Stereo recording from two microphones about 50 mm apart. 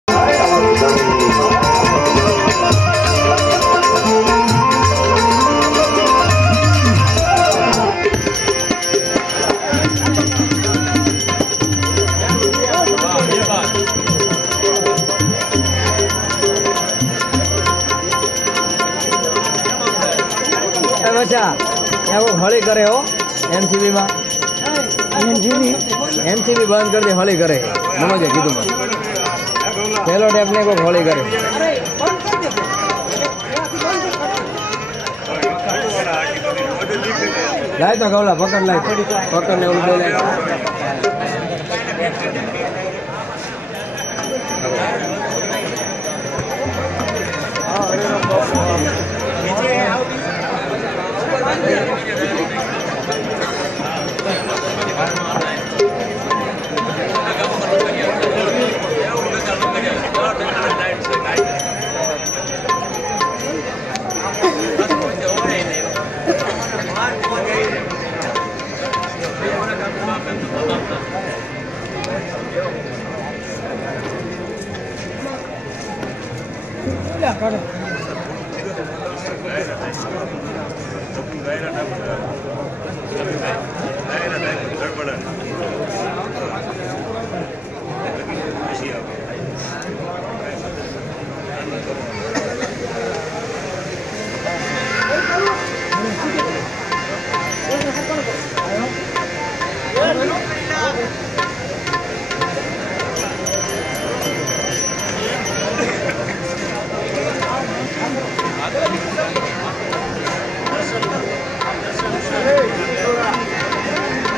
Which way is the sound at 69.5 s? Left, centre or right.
Centre.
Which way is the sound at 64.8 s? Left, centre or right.
Centre.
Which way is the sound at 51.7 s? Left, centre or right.
Centre.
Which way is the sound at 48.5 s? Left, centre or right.
Centre.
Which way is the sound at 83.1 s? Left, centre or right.
Right.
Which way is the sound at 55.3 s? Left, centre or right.
Centre.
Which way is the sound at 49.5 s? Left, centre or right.
Left.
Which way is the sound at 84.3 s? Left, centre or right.
Centre.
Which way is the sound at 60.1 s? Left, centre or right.
Centre.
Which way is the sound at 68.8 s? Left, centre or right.
Centre.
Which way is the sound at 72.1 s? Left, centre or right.
Centre.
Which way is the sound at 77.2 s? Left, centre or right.
Right.